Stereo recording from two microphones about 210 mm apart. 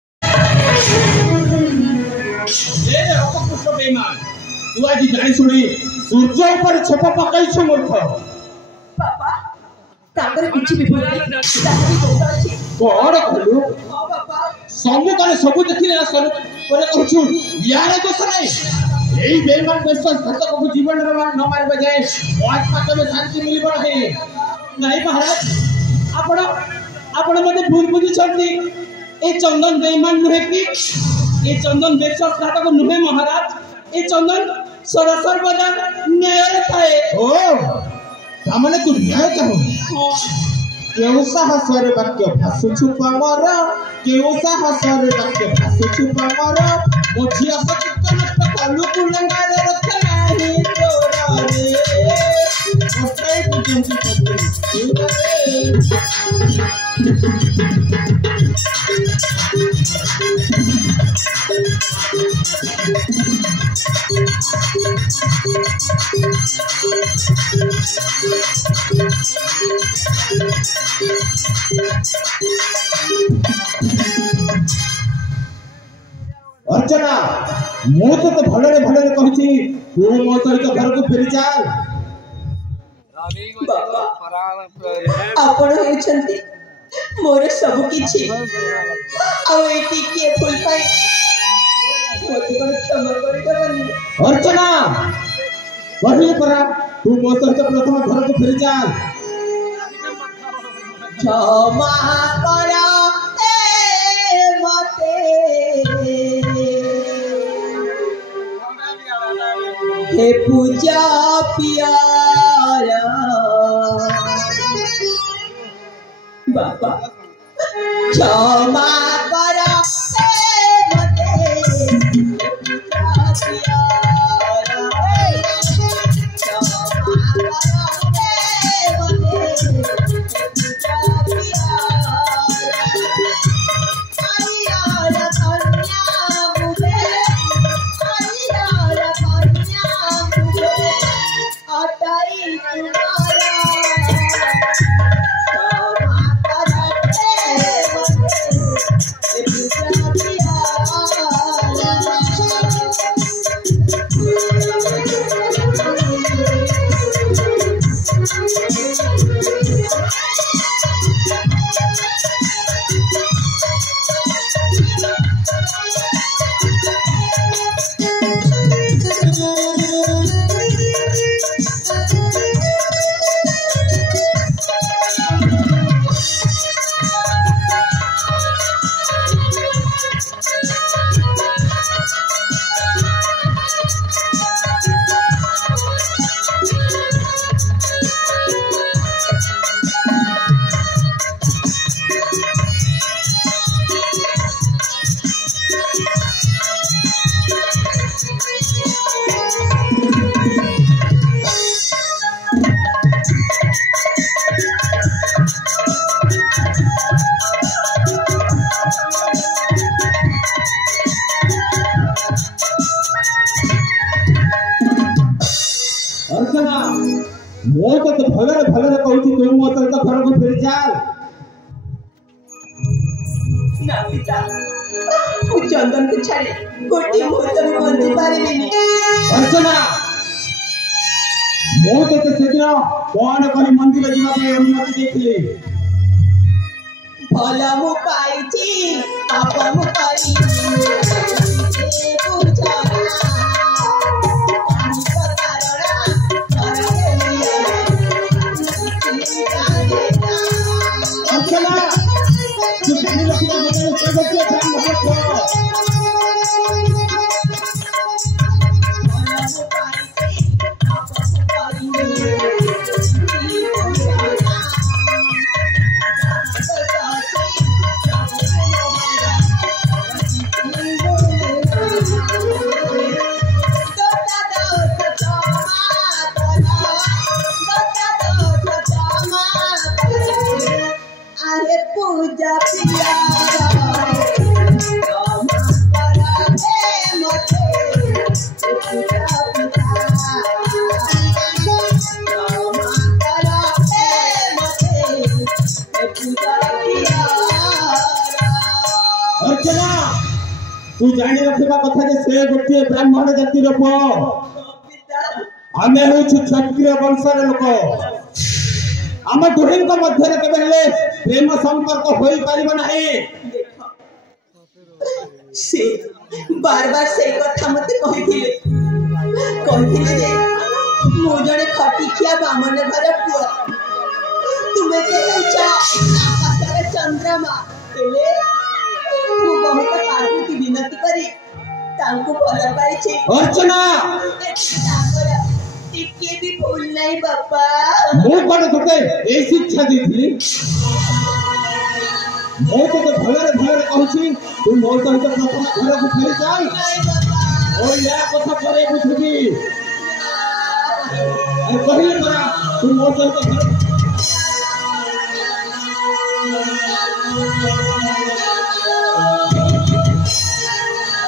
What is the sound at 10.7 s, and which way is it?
A man's voice, 55° left (ahead or behind).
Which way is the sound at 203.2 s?
15° left (ahead or behind).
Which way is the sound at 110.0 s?
15° left (ahead or behind).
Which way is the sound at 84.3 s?
30° left (ahead or behind).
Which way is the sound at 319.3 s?
15° left (ahead or behind).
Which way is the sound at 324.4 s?
15° left (ahead or behind).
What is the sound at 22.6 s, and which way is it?
A woman's voice, 15° left (ahead or behind).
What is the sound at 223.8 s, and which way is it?
Music, 15° left (ahead or behind).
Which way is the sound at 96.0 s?
15° left (ahead or behind).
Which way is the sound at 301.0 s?
15° left (ahead or behind).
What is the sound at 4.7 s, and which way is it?
A man's voice, 15° left (ahead or behind).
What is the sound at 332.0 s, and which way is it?
Speech, 15° left (ahead or behind).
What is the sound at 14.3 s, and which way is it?
A man's voice, 20° left (ahead or behind).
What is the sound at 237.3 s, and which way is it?
A child's voice, 15° left (ahead or behind).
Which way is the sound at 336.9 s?
15° left (ahead or behind).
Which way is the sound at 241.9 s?
15° left (ahead or behind).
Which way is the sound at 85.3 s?
15° left (ahead or behind).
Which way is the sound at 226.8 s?
15° left (ahead or behind).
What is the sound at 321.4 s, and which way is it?
Speech, 15° left (ahead or behind).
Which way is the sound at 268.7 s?
15° left (ahead or behind).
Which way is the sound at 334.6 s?
15° left (ahead or behind).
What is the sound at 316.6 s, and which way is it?
Speech, 15° left (ahead or behind).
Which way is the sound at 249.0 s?
15° left (ahead or behind).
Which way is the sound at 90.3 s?
15° left (ahead or behind).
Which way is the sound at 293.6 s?
15° left (ahead or behind).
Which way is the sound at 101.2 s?
15° left (ahead or behind).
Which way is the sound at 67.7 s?
15° left (ahead or behind).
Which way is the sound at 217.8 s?
15° left (ahead or behind).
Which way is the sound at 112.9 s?
15° left (ahead or behind).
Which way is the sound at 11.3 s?
15° left (ahead or behind).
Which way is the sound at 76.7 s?
15° left (ahead or behind).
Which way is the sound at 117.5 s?
15° left (ahead or behind).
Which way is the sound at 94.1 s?
15° left (ahead or behind).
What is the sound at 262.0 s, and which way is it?
Music, 15° left (ahead or behind).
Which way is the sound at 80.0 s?
15° left (ahead or behind).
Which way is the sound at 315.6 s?
15° left (ahead or behind).